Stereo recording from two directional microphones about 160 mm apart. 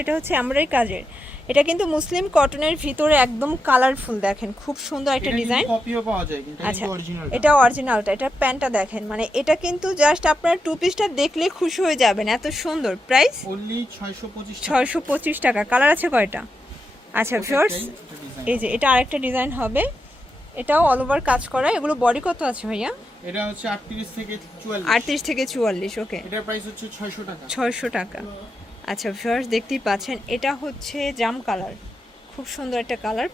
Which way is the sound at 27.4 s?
5° right (ahead or behind).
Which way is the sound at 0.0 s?
10° right (ahead or behind).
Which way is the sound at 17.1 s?
15° right (ahead or behind).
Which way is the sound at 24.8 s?
Centre (ahead or behind).